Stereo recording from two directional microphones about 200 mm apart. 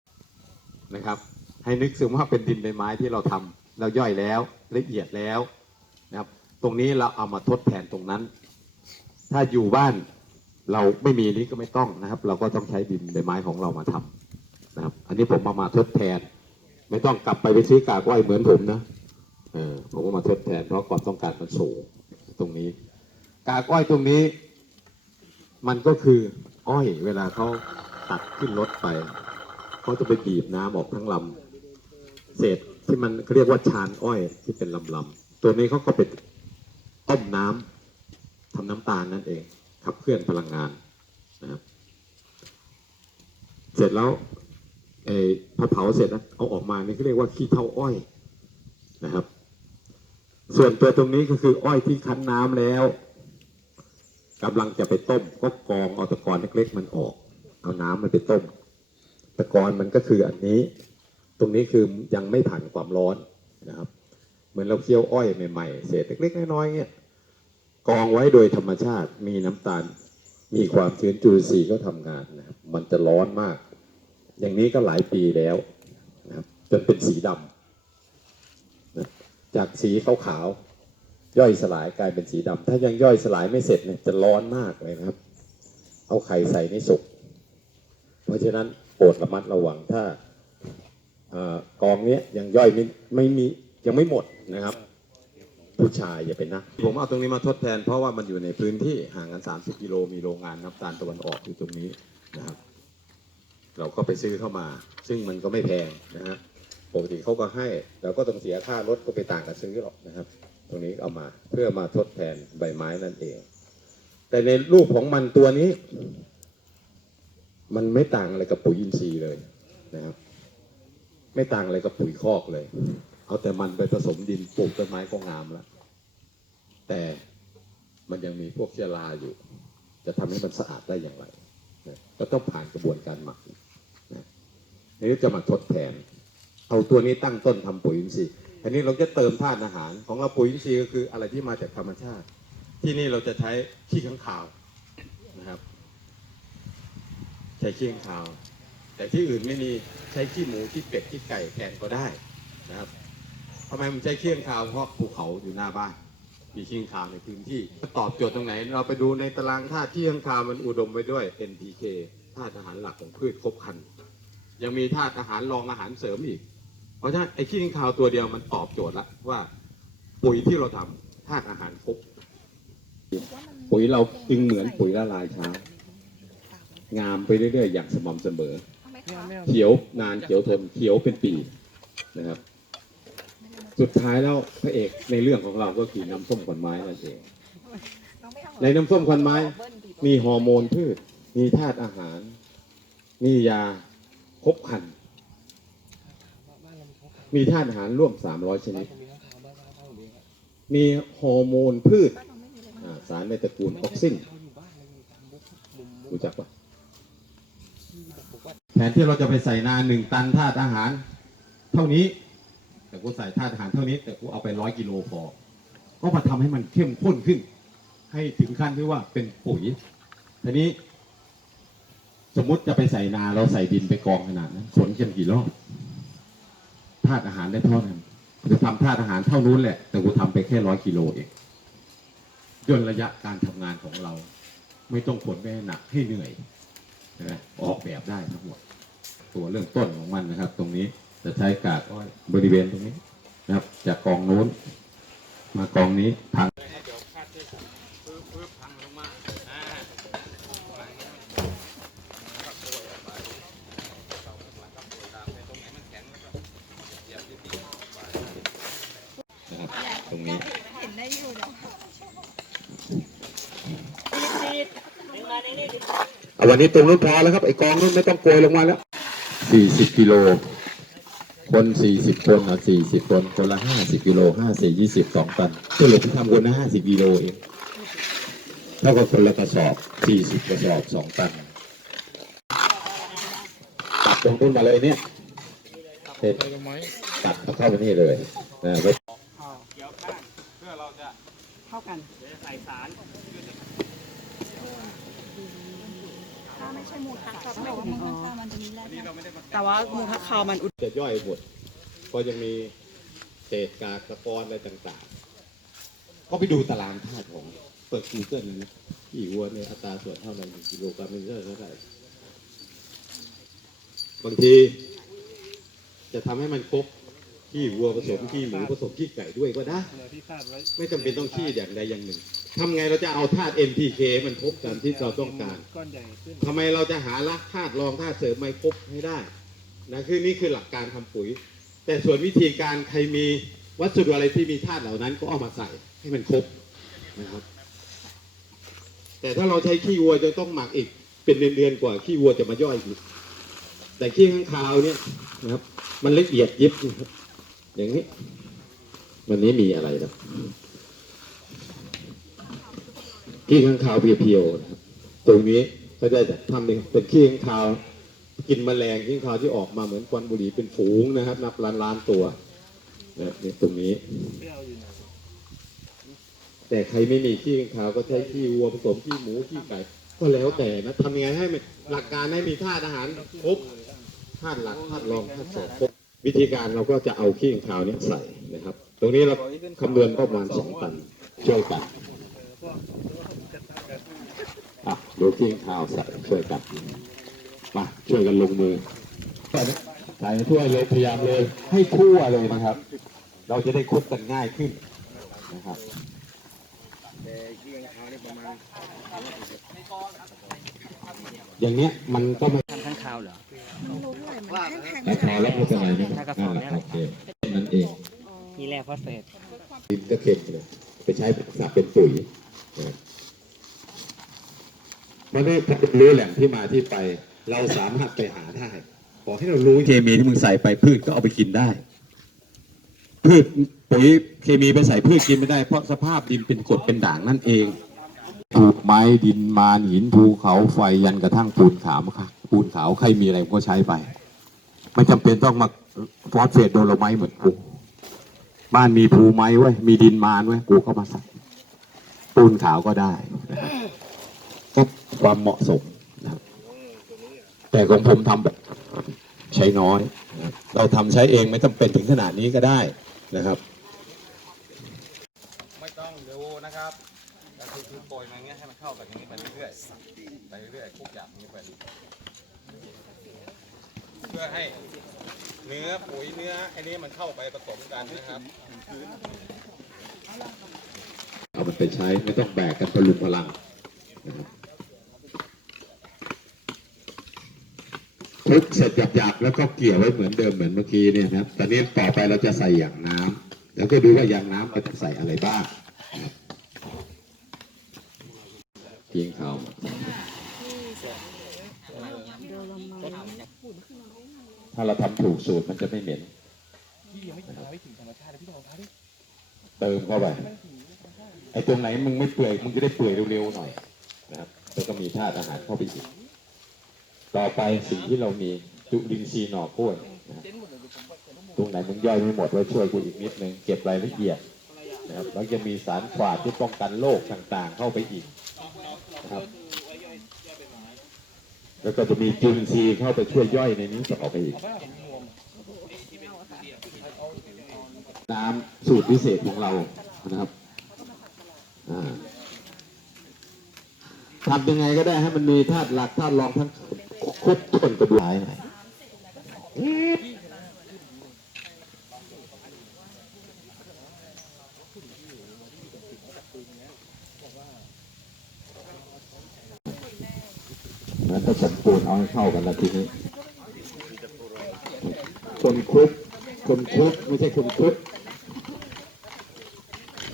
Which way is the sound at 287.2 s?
60° right (ahead or behind).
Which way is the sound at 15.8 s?
20° left (ahead or behind).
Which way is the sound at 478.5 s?
55° left (ahead or behind).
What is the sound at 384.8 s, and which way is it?
Speech, 20° left (ahead or behind).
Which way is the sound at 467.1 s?
25° right (ahead or behind).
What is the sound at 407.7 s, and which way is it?
Speech, 35° right (ahead or behind).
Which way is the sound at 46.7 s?
10° left (ahead or behind).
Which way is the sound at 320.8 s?
25° left (ahead or behind).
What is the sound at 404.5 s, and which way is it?
Speech, 50° right (ahead or behind).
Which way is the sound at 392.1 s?
20° left (ahead or behind).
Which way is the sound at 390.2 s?
5° left (ahead or behind).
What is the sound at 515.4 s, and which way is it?
Speech, 10° left (ahead or behind).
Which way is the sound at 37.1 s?
5° left (ahead or behind).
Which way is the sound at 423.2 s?
35° right (ahead or behind).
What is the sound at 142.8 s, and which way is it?
Speech, 35° left (ahead or behind).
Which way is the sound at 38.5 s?
5° left (ahead or behind).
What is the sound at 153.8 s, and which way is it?
A man's voice, 35° left (ahead or behind).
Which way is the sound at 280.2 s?
45° right (ahead or behind).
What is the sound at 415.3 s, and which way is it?
Speech, 45° right (ahead or behind).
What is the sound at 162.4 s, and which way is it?
Speech, 30° left (ahead or behind).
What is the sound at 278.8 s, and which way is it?
Speech, 40° right (ahead or behind).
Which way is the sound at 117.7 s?
30° left (ahead or behind).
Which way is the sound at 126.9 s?
40° left (ahead or behind).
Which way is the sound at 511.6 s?
5° left (ahead or behind).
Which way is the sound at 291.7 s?
20° right (ahead or behind).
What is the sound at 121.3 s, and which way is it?
A man's voice, 35° left (ahead or behind).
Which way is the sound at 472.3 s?
55° left (ahead or behind).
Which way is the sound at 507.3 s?
10° left (ahead or behind).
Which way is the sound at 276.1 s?
35° right (ahead or behind).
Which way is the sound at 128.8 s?
30° left (ahead or behind).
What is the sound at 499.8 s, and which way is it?
A man's voice, 15° left (ahead or behind).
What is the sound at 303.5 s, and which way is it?
Speech, 30° left (ahead or behind).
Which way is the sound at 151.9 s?
40° left (ahead or behind).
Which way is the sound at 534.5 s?
15° left (ahead or behind).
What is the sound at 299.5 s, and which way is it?
Speech, 55° left (ahead or behind).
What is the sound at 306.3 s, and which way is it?
Speech, 30° left (ahead or behind).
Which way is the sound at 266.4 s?
45° right (ahead or behind).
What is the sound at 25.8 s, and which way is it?
Speech, 15° left (ahead or behind).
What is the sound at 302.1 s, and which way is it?
Speech, 30° left (ahead or behind).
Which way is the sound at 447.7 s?
25° right (ahead or behind).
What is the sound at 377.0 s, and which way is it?
Speech, 30° left (ahead or behind).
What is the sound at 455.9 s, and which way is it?
Bird, 40° left (ahead or behind).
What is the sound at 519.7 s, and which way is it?
Snake, 25° right (ahead or behind).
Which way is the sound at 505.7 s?
20° left (ahead or behind).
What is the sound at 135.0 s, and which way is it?
A man's voice, 35° left (ahead or behind).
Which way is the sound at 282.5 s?
30° left (ahead or behind).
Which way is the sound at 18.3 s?
20° left (ahead or behind).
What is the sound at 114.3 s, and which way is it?
Speech, 25° left (ahead or behind).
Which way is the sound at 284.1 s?
60° right (ahead or behind).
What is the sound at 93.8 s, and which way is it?
Speech, 15° left (ahead or behind).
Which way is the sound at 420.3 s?
40° right (ahead or behind).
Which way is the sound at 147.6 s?
35° left (ahead or behind).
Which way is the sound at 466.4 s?
30° right (ahead or behind).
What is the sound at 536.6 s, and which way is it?
Speech, 25° left (ahead or behind).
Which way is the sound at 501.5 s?
15° left (ahead or behind).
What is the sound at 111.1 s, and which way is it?
Speech, 25° left (ahead or behind).